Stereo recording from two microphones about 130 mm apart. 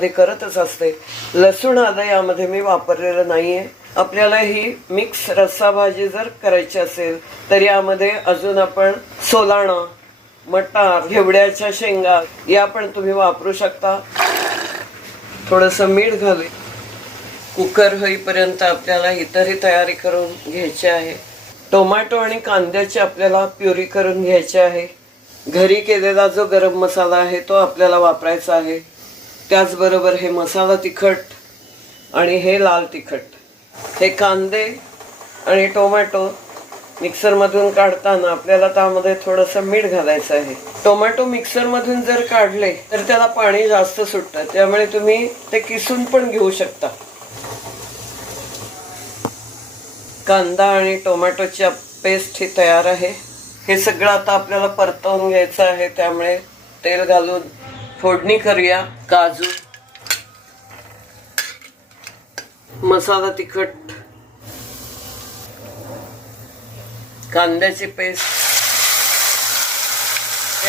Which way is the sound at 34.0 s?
5° left (ahead or behind).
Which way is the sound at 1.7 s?
15° left (ahead or behind).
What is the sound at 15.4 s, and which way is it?
Speech, 20° left (ahead or behind).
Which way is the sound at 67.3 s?
15° left (ahead or behind).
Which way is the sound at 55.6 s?
10° left (ahead or behind).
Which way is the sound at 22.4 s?
5° right (ahead or behind).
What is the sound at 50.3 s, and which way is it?
Speech, centre (ahead or behind).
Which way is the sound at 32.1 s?
5° right (ahead or behind).